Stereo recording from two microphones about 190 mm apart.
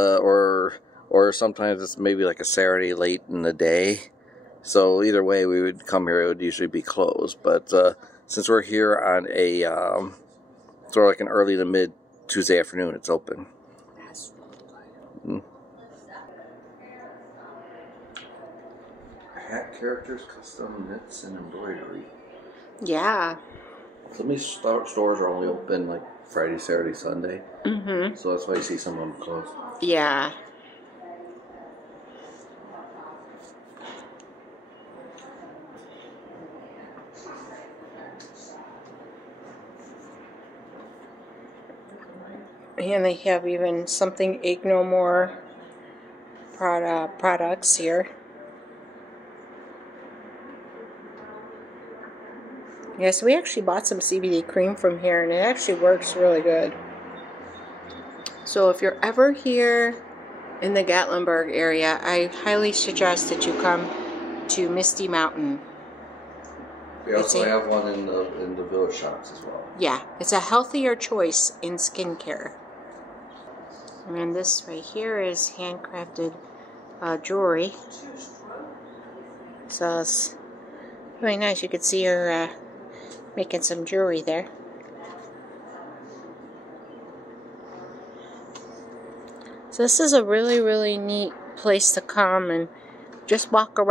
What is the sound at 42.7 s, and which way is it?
A woman's voice, centre (ahead or behind).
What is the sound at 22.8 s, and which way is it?
Speech, 10° left (ahead or behind).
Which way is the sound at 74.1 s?
5° left (ahead or behind).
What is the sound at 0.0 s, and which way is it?
Speech, 20° left (ahead or behind).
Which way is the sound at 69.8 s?
5° left (ahead or behind).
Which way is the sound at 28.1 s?
50° right (ahead or behind).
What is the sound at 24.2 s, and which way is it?
Speech, 40° right (ahead or behind).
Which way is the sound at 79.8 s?
5° left (ahead or behind).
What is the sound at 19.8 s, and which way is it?
Speech, 60° right (ahead or behind).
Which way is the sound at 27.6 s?
25° left (ahead or behind).